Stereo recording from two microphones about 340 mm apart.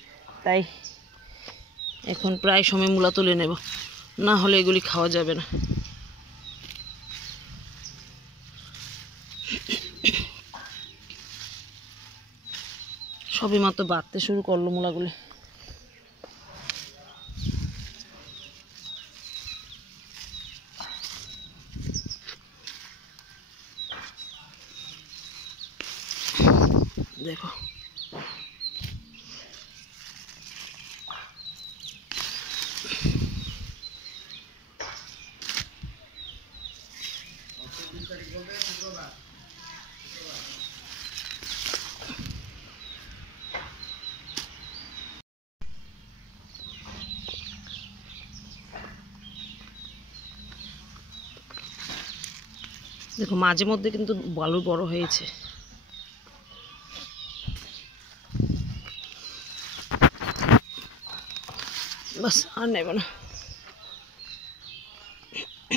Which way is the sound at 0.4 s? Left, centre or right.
Right.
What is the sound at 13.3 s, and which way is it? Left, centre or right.
Speech, centre.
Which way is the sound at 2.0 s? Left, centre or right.
Centre.